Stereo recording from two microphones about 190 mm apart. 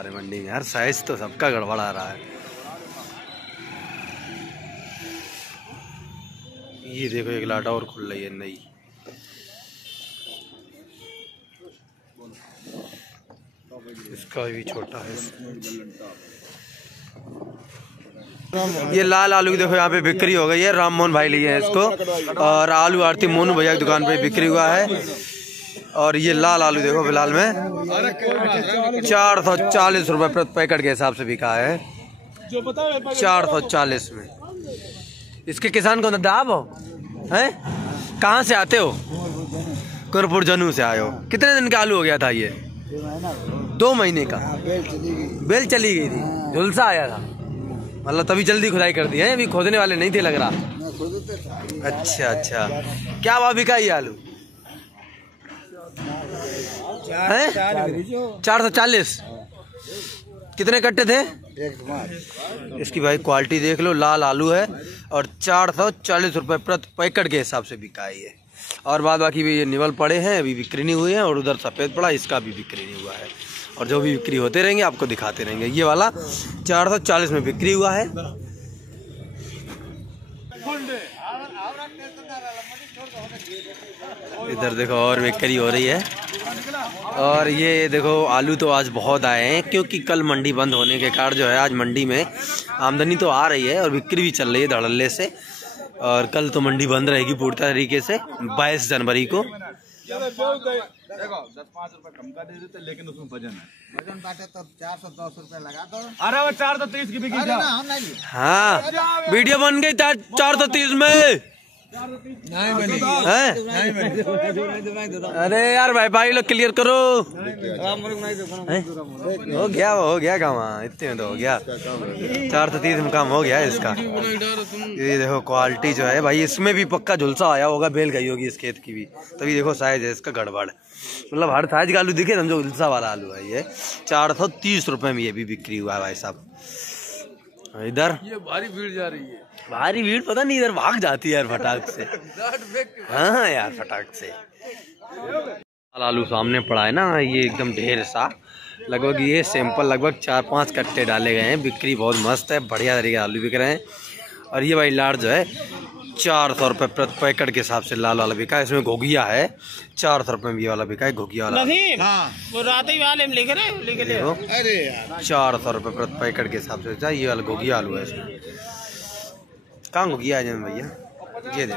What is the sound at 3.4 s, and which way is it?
Music, 65° right (ahead or behind).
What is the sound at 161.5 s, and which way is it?
Speech, 45° right (ahead or behind).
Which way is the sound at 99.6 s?
20° right (ahead or behind).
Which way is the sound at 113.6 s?
60° right (ahead or behind).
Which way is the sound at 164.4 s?
60° right (ahead or behind).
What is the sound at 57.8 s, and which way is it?
Speech, 35° right (ahead or behind).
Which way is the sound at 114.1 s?
40° right (ahead or behind).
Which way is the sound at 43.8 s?
20° right (ahead or behind).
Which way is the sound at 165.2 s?
Centre (ahead or behind).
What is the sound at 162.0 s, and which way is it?
Speech, 65° right (ahead or behind).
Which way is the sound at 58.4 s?
15° right (ahead or behind).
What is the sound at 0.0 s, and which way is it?
A man's voice, 10° right (ahead or behind).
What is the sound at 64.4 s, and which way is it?
A man's voice, centre (ahead or behind).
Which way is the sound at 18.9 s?
Centre (ahead or behind).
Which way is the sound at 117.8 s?
25° right (ahead or behind).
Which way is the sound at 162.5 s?
35° right (ahead or behind).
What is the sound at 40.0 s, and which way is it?
A man's voice, 5° right (ahead or behind).